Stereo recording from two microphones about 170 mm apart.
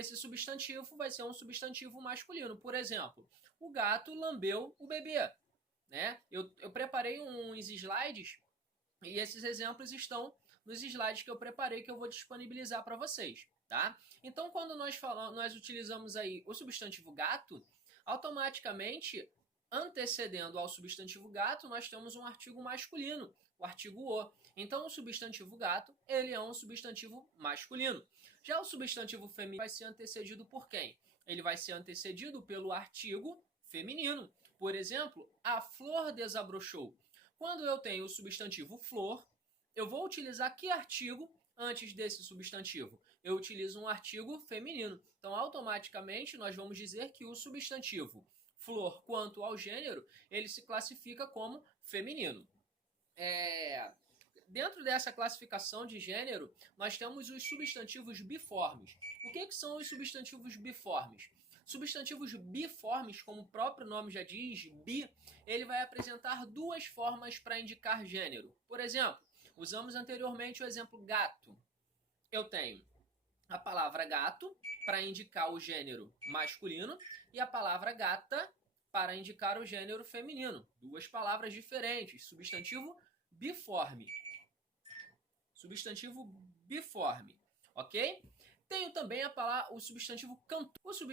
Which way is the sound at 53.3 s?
25° right (ahead or behind).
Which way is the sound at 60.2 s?
10° right (ahead or behind).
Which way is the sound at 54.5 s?
10° right (ahead or behind).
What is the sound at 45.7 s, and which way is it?
Speech, 10° right (ahead or behind).